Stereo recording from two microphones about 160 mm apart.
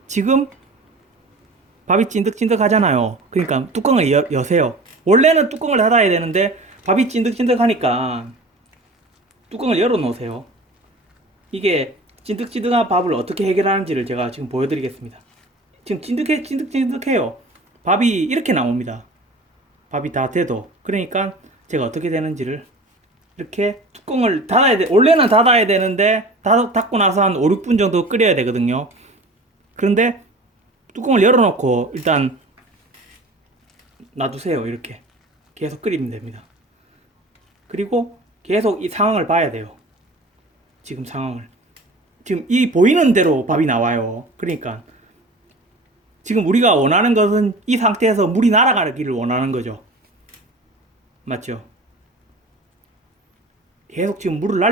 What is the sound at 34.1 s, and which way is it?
Speech, 45° right (ahead or behind).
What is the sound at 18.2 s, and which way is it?
Speech, 45° right (ahead or behind).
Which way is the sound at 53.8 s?
50° right (ahead or behind).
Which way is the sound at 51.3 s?
45° right (ahead or behind).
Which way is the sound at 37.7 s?
45° right (ahead or behind).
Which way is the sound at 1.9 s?
50° right (ahead or behind).